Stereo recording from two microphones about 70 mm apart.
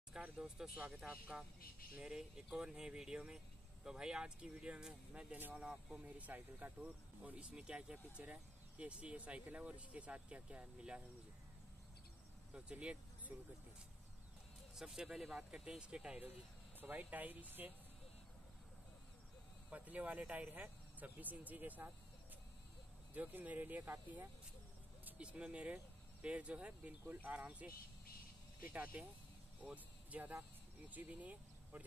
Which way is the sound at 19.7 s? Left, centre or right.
Right.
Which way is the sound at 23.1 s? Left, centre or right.
Right.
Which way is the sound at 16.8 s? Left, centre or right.
Right.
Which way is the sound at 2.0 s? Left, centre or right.
Centre.